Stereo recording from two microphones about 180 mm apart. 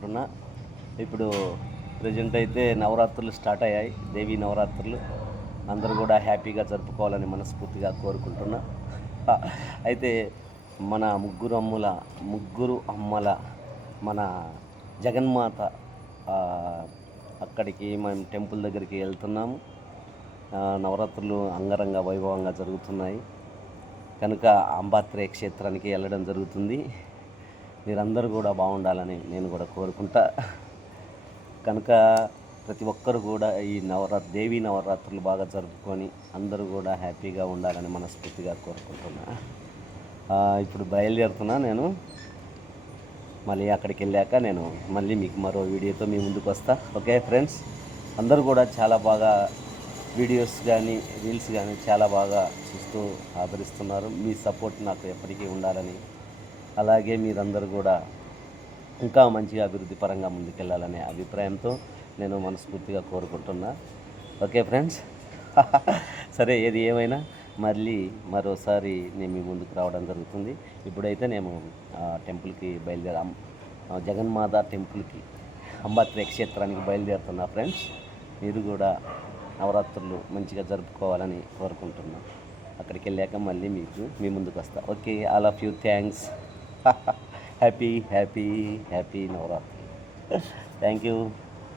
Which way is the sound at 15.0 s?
10° right (ahead or behind).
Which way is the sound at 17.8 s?
5° right (ahead or behind).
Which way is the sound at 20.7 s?
10° right (ahead or behind).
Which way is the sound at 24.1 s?
10° right (ahead or behind).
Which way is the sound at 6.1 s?
5° right (ahead or behind).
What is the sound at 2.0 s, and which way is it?
Speech, 5° right (ahead or behind).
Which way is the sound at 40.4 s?
10° right (ahead or behind).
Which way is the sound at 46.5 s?
10° right (ahead or behind).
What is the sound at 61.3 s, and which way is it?
Speech, 10° right (ahead or behind).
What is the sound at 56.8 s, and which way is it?
Speech, 10° right (ahead or behind).